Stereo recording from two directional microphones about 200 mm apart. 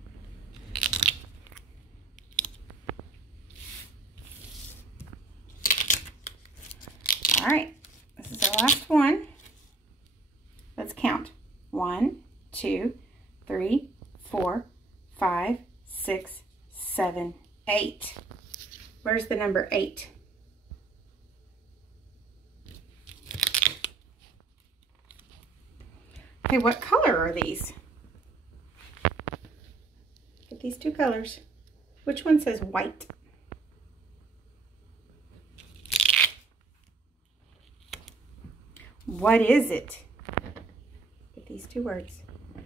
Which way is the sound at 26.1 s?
5° left (ahead or behind).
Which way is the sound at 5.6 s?
40° left (ahead or behind).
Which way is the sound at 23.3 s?
5° left (ahead or behind).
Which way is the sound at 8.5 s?
5° left (ahead or behind).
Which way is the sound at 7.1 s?
45° left (ahead or behind).